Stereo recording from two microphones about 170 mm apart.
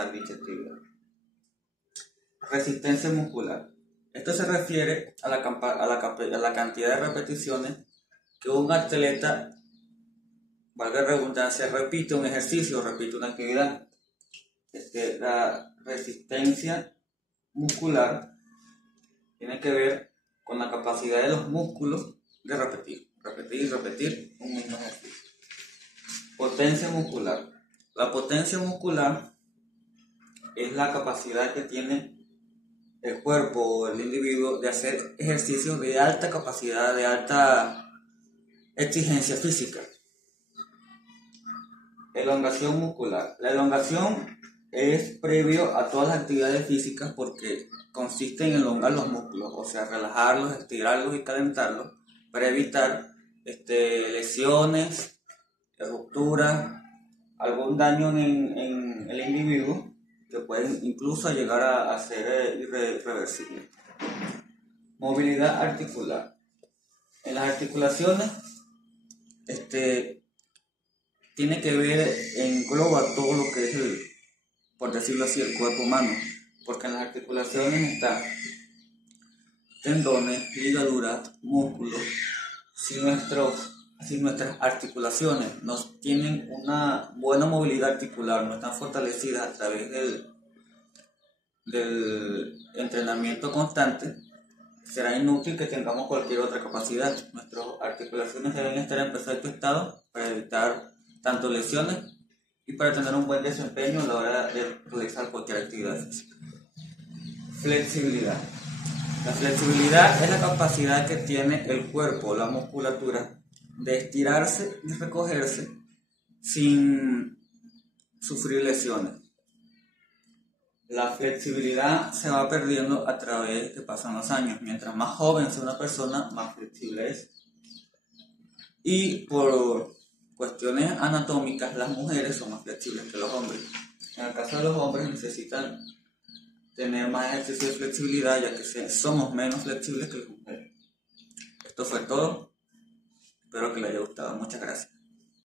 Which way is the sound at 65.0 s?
Centre (ahead or behind).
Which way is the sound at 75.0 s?
20° right (ahead or behind).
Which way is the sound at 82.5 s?
Centre (ahead or behind).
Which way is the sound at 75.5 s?
Centre (ahead or behind).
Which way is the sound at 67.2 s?
Centre (ahead or behind).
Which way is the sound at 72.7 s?
Centre (ahead or behind).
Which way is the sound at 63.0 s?
Centre (ahead or behind).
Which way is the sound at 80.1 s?
Centre (ahead or behind).